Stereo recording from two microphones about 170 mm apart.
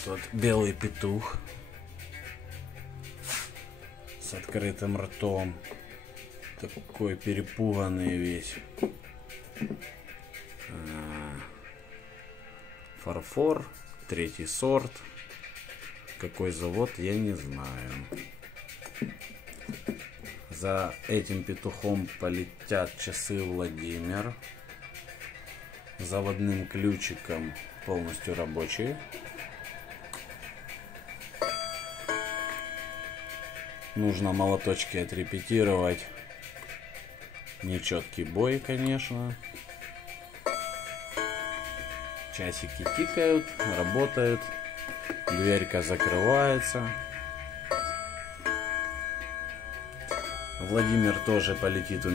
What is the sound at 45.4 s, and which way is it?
Speech, 10° right (ahead or behind).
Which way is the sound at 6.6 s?
10° right (ahead or behind).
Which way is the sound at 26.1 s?
10° right (ahead or behind).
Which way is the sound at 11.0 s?
10° right (ahead or behind).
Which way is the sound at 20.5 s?
10° right (ahead or behind).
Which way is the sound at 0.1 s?
5° right (ahead or behind).